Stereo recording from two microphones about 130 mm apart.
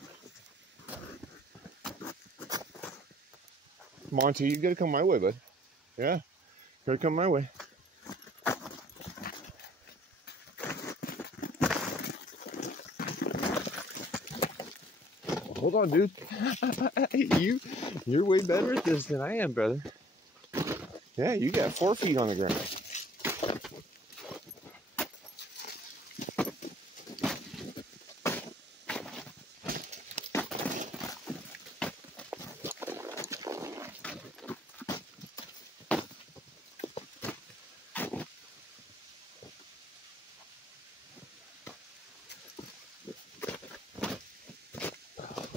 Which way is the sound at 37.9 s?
15° left (ahead or behind).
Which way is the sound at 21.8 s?
40° right (ahead or behind).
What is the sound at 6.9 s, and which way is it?
Speech, 65° right (ahead or behind).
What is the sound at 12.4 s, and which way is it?
Water, 70° left (ahead or behind).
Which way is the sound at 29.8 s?
60° right (ahead or behind).